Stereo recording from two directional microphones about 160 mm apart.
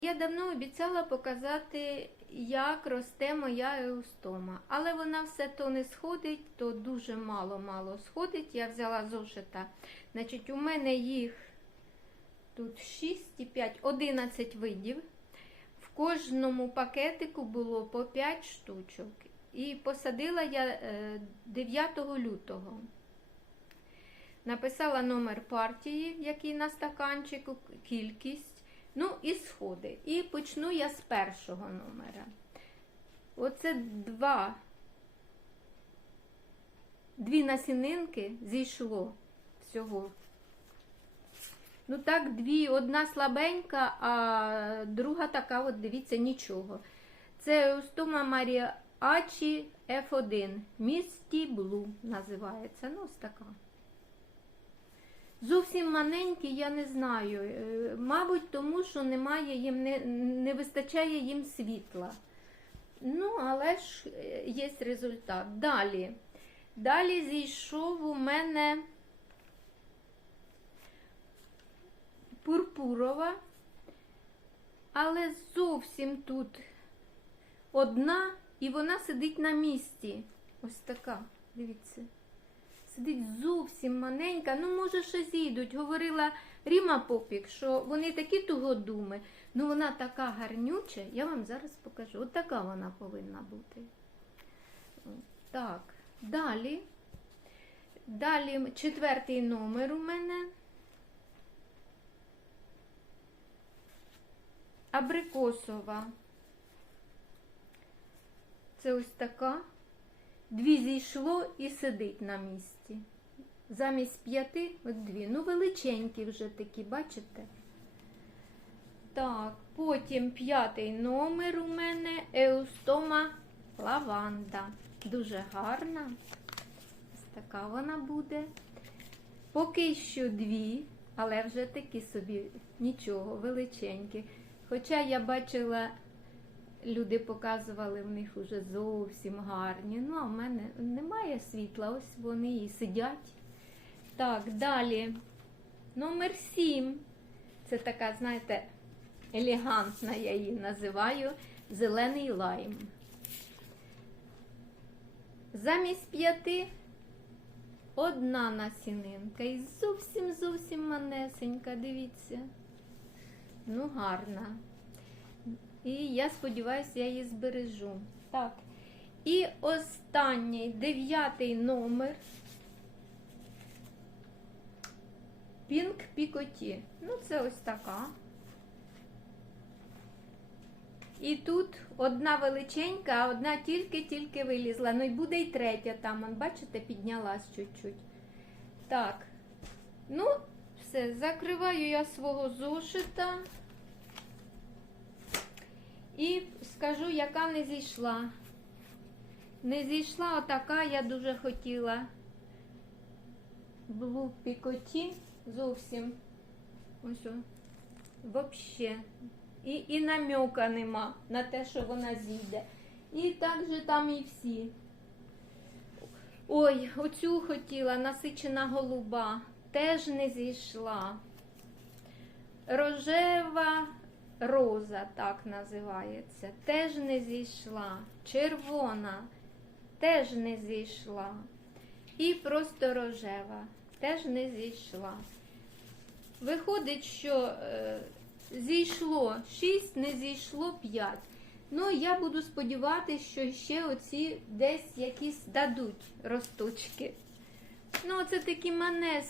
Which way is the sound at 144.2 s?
5° left (ahead or behind).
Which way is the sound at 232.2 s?
5° right (ahead or behind).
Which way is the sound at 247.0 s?
5° left (ahead or behind).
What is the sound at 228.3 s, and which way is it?
Speech, 5° right (ahead or behind).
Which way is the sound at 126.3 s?
30° left (ahead or behind).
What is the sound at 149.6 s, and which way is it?
A woman's voice, centre (ahead or behind).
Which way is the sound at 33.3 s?
5° left (ahead or behind).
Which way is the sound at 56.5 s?
5° right (ahead or behind).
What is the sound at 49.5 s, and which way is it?
Speech, 10° left (ahead or behind).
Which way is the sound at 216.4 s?
Centre (ahead or behind).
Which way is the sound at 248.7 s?
Centre (ahead or behind).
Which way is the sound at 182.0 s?
5° right (ahead or behind).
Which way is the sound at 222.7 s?
5° right (ahead or behind).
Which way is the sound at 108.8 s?
5° right (ahead or behind).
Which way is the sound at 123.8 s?
5° left (ahead or behind).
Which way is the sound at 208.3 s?
10° right (ahead or behind).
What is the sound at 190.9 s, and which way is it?
A woman's voice, centre (ahead or behind).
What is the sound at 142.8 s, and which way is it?
A woman's voice, 10° right (ahead or behind).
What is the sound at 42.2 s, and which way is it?
A woman's voice, 10° left (ahead or behind).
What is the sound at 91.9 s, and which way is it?
A woman's voice, 5° left (ahead or behind).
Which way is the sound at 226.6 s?
5° right (ahead or behind).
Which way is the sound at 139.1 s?
5° right (ahead or behind).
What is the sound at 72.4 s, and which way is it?
A woman's voice, 10° right (ahead or behind).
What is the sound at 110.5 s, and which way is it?
A woman's voice, 10° right (ahead or behind).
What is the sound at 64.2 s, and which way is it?
A woman's voice, centre (ahead or behind).